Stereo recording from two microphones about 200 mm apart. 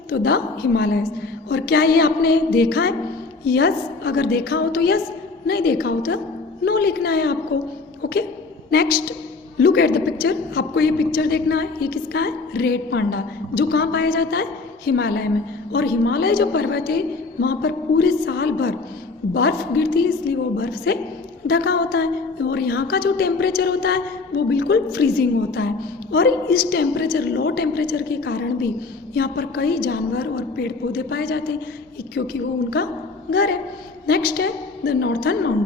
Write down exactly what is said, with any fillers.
तो the Himalayas. और क्या ये आपने देखा है? यस, अगर देखा हो तो यस, नहीं देखा हो तो नो लिखना है आपको। Okay, next look at the picture. आपको ये पिक्चर देखना है, ये किसका है? रेड पांडा, जो कहाँ पाया जाता है? हिमालय में। और हिमालय जो पर्वत है वहाँ पर पूरे साल भर बर्फ़ गिरती है, इसलिए वो बर्फ़ से ढका होता है। और यहाँ का जो टेम्परेचर होता है वो बिल्कुल फ्रीजिंग होता है। और इस टेम्परेचर, लो टेम्परेचर के कारण भी यहाँ पर कई जानवर और पेड़ पौधे पाए जाते हैं, क्योंकि वो उनका घर है। नेक्स्ट है द नॉर्थर्न माउंटेन।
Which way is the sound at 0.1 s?
50° left (ahead or behind).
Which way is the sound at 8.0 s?
50° left (ahead or behind).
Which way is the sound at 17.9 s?
60° left (ahead or behind).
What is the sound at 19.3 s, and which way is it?
A woman's voice, 55° left (ahead or behind).